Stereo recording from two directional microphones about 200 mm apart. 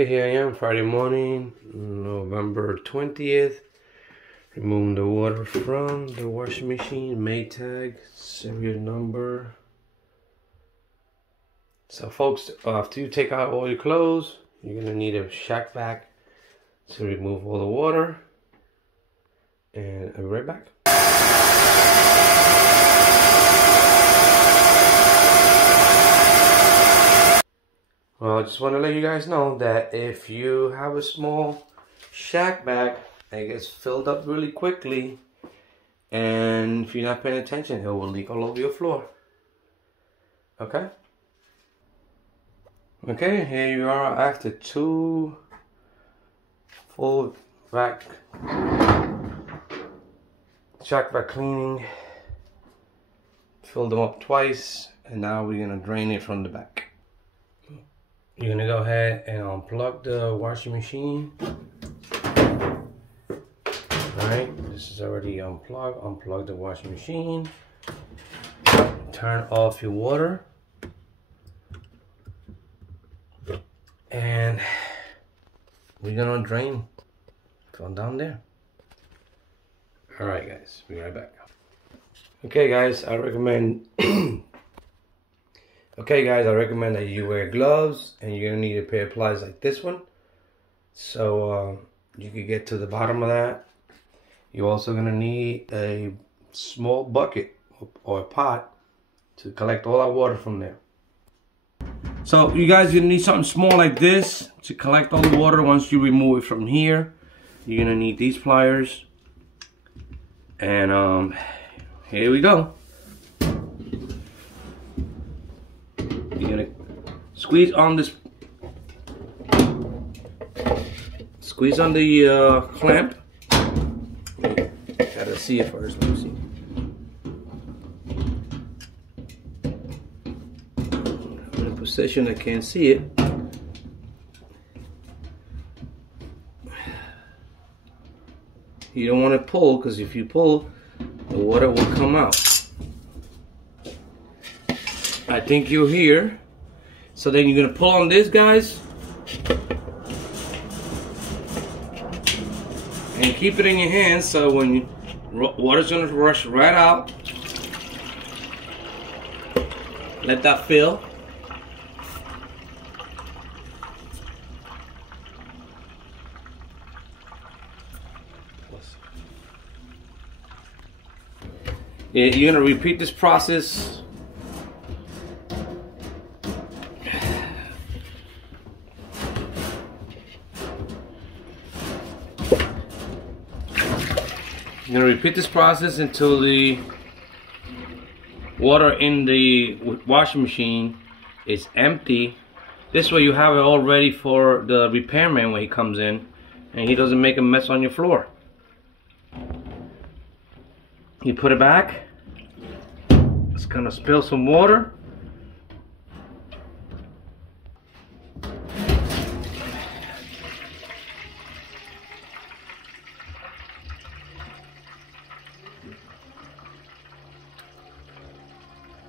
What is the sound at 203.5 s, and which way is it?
Speech, 45° left (ahead or behind).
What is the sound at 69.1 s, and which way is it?
Speech, 15° left (ahead or behind).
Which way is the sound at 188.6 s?
35° left (ahead or behind).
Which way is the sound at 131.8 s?
50° right (ahead or behind).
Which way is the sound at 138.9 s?
50° right (ahead or behind).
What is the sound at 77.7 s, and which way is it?
Speech, 20° right (ahead or behind).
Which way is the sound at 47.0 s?
5° left (ahead or behind).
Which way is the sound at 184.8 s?
25° left (ahead or behind).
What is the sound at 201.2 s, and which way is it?
Speech, 40° left (ahead or behind).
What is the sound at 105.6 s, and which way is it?
Speech, 40° right (ahead or behind).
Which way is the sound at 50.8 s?
5° right (ahead or behind).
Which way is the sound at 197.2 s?
40° left (ahead or behind).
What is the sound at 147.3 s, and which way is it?
Speech, 50° right (ahead or behind).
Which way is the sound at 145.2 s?
45° right (ahead or behind).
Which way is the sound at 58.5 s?
5° left (ahead or behind).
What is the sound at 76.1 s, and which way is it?
Speech, 20° right (ahead or behind).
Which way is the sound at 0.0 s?
5° right (ahead or behind).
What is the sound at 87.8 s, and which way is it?
Speech, 10° left (ahead or behind).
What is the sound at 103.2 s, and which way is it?
Speech, 45° right (ahead or behind).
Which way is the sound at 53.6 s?
Centre (ahead or behind).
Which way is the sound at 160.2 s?
50° right (ahead or behind).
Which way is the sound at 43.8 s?
Centre (ahead or behind).